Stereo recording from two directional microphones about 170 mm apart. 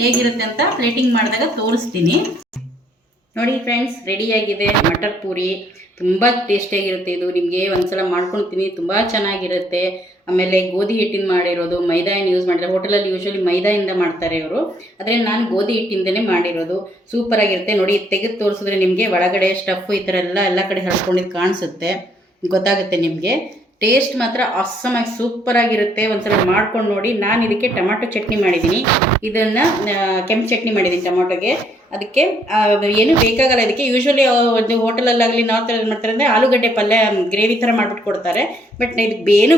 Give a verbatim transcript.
ಹೇಗಿರುತ್ತೆ ಅಂತ ಪ್ಲೇಟಿಂಗ್ ಮಾಡಿದಾಗ ತೋರಿಸ್ತೀನಿ ನೋಡಿ ಫ್ರೆಂಡ್ಸ್. ರೆಡಿಯಾಗಿದೆ ಮಟರ್ ಪೂರಿ. ತುಂಬ ಟೇಸ್ಟಿಯಾಗಿರುತ್ತೆ ಇದು. ನಿಮಗೆ ಒಂದ್ಸಲ ಮಾಡ್ಕೊಳ್ತೀನಿ, ತುಂಬ ಚೆನ್ನಾಗಿರುತ್ತೆ. ಆಮೇಲೆ ಗೋಧಿ ಹಿಟ್ಟಿನ ಮಾಡಿರೋದು, ಮೈದಾ ಏನು ಯೂಸ್ ಮಾಡಿದ್ರೆ ಹೋಟೆಲಲ್ಲಿ ಯೂಶ್ವಲಿ ಮೈದಾಯಿಂದ ಮಾಡ್ತಾರೆ ಇವರು, ಆದರೆ ನಾನು ಗೋಧಿ ಹಿಟ್ಟಿಂದನೇ ಮಾಡಿರೋದು. ಸೂಪರಾಗಿರುತ್ತೆ ನೋಡಿ. ತೆಗೆದು ತೋರಿಸಿದ್ರೆ ನಿಮಗೆ ಒಳಗಡೆ ಸ್ಟಫ್ ಈ ಥರ ಎಲ್ಲ ಎಲ್ಲ ಕಡೆ ಹರಡ್ಕೊಂಡಿದ್ದು ಕಾಣಿಸುತ್ತೆ, ಗೊತ್ತಾಗುತ್ತೆ ನಿಮಗೆ. ಟೇಸ್ಟ್ ಮಾತ್ರ ಆಸಮಾಗಿ ಸೂಪರಾಗಿರುತ್ತೆ. ಒಂದ್ಸಲ ಮಾಡ್ಕೊಂಡು ನೋಡಿ. ನಾನು ಇದಕ್ಕೆ ಟೊಮಾಟೊ ಚಟ್ನಿ ಮಾಡಿದ್ದೀನಿ, ಇದನ್ನು ಕೆಂಪು ಚಟ್ನಿ ಮಾಡಿದ್ದೀನಿ ಟೊಮಾಟೊಗೆ. ಅದಕ್ಕೆ ಏನು ಬೇಕಾಗಲ್ಲ ಇದಕ್ಕೆ. ಯೂಶ್ವಲಿ ಒಂದು ಹೋಟೆಲಲ್ಲಾಗಲಿ ನಾರ್ತ್ ಮಾಡ್ತಾರೆ ಅಂದರೆ ಆಲೂಗಡ್ಡೆ ಪಲ್ಯ ಗ್ರೇವಿ ಥರ ಮಾಡಿಬಿಟ್ಟು ಕೊಡ್ತಾರೆ, ಬಟ್ ಇದಕ್ಕೆ ಏನು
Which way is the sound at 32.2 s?
40° right (ahead or behind).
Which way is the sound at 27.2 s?
45° right (ahead or behind).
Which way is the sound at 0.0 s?
70° right (ahead or behind).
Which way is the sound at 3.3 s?
15° left (ahead or behind).